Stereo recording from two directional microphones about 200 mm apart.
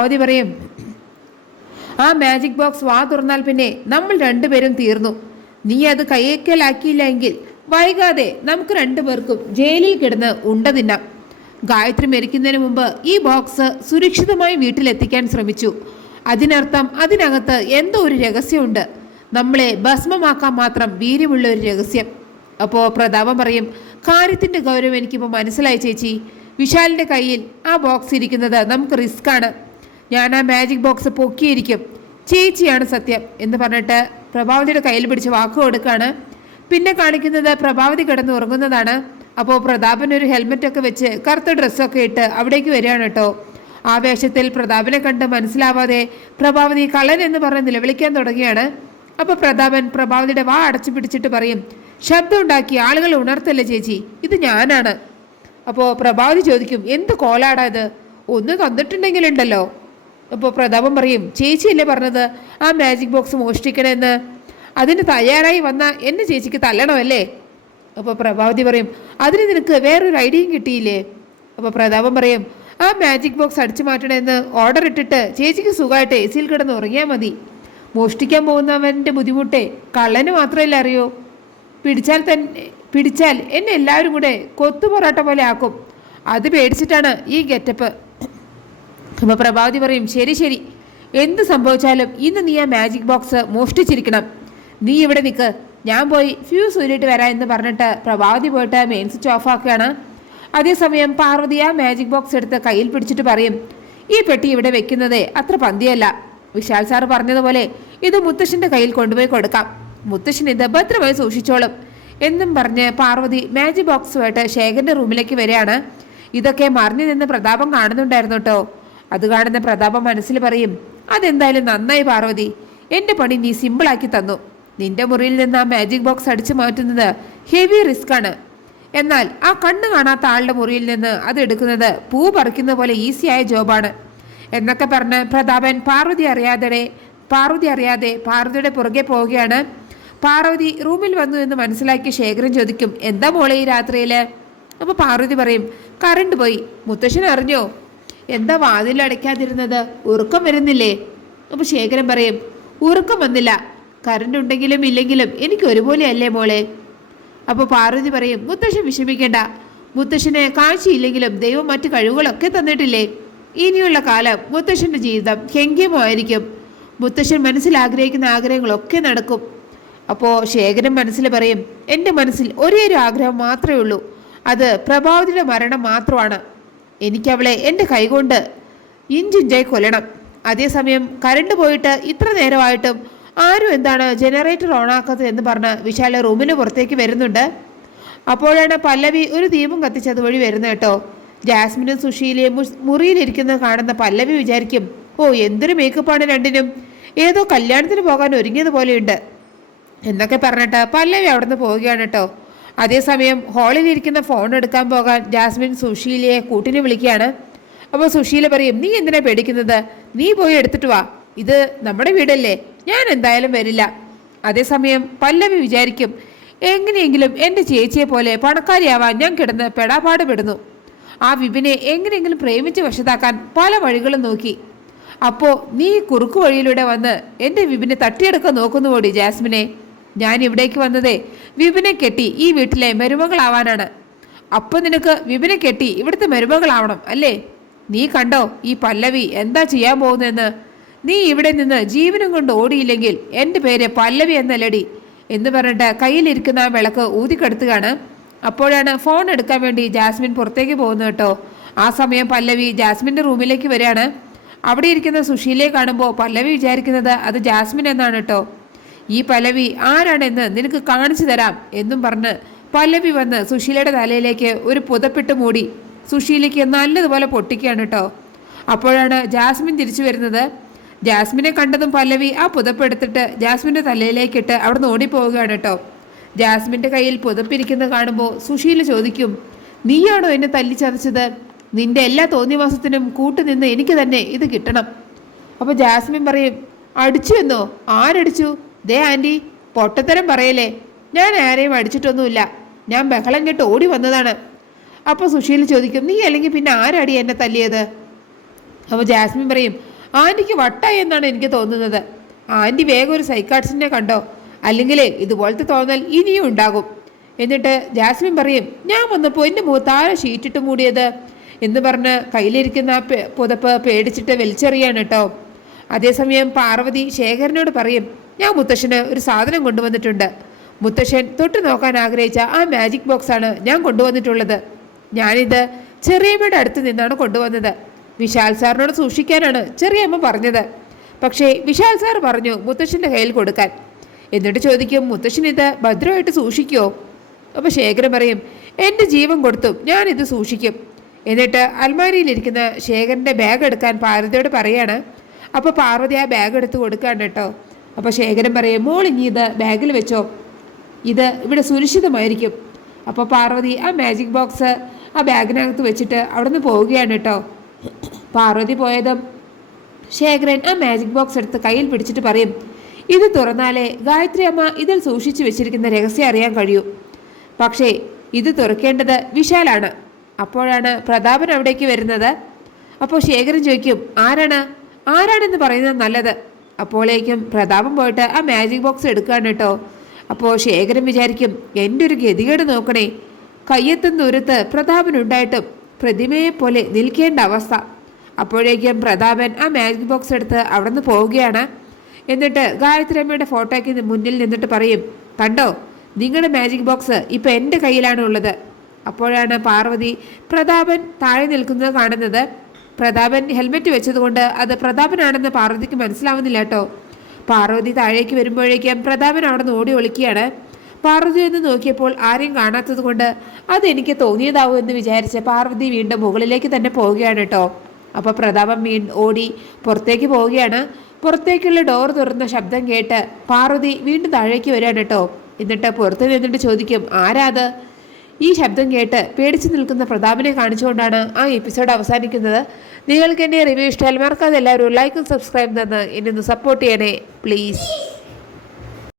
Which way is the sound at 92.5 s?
45° left (ahead or behind).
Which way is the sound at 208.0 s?
40° left (ahead or behind).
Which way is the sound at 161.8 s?
40° left (ahead or behind).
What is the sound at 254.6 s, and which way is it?
A woman's voice, 40° left (ahead or behind).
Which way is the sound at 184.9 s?
40° left (ahead or behind).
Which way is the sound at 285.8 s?
35° left (ahead or behind).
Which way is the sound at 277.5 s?
40° left (ahead or behind).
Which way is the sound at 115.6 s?
45° left (ahead or behind).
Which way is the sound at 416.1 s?
30° left (ahead or behind).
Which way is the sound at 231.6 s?
45° left (ahead or behind).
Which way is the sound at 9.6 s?
5° left (ahead or behind).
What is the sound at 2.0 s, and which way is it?
A woman's voice, 45° left (ahead or behind).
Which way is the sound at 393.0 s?
35° left (ahead or behind).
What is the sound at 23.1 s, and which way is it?
A woman's voice, 40° left (ahead or behind).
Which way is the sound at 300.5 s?
35° left (ahead or behind).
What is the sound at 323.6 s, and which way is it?
A woman's voice, 35° left (ahead or behind).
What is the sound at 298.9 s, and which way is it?
A woman's voice, 35° left (ahead or behind).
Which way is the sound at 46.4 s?
40° left (ahead or behind).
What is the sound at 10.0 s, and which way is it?
A woman's voice, 35° left (ahead or behind).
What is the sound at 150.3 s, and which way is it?
A woman's voice, 35° left (ahead or behind).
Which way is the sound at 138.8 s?
45° left (ahead or behind).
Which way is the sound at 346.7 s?
35° left (ahead or behind).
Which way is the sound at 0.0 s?
40° left (ahead or behind).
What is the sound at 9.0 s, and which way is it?
A woman's voice, 25° left (ahead or behind).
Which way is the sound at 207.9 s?
35° left (ahead or behind).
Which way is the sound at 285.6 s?
25° left (ahead or behind).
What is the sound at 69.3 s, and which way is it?
A woman's voice, 40° left (ahead or behind).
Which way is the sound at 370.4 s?
35° left (ahead or behind).